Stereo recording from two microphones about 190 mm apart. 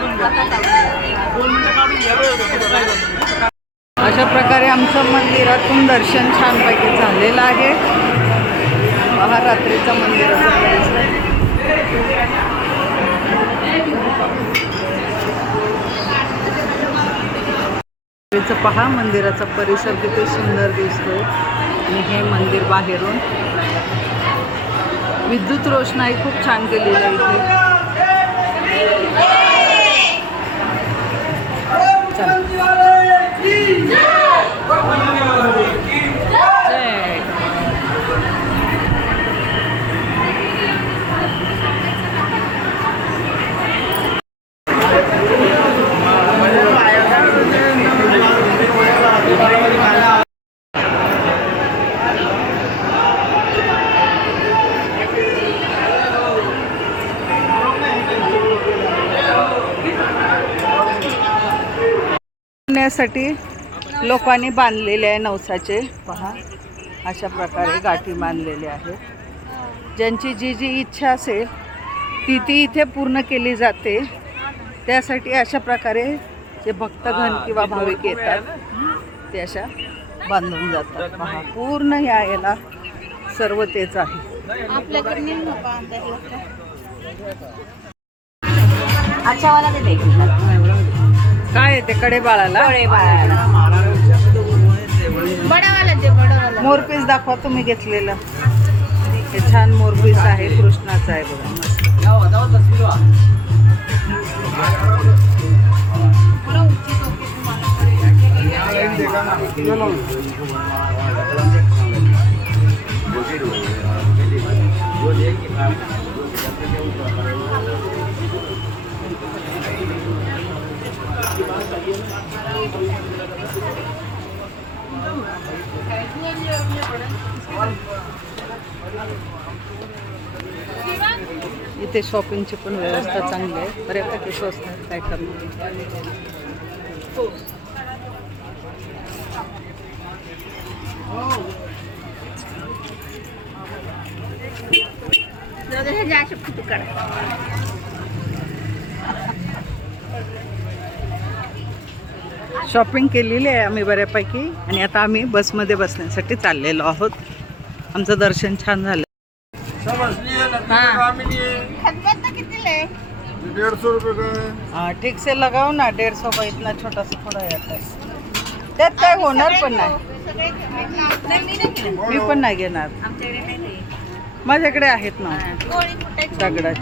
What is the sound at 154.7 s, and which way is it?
Speech, 10° left (ahead or behind).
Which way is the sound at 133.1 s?
Centre (ahead or behind).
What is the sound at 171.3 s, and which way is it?
A woman's voice, 45° left (ahead or behind).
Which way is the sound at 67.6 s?
60° right (ahead or behind).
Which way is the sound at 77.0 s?
20° left (ahead or behind).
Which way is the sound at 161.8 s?
45° left (ahead or behind).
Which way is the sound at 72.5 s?
Centre (ahead or behind).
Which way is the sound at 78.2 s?
15° left (ahead or behind).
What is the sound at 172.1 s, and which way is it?
Speech, centre (ahead or behind).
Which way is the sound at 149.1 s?
45° left (ahead or behind).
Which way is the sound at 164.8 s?
Centre (ahead or behind).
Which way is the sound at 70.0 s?
5° right (ahead or behind).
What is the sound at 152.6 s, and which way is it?
Speech, 10° left (ahead or behind).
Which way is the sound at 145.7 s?
55° left (ahead or behind).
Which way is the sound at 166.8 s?
20° left (ahead or behind).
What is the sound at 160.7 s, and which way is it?
Speech, 70° left (ahead or behind).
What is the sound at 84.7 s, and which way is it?
Speech, 50° right (ahead or behind).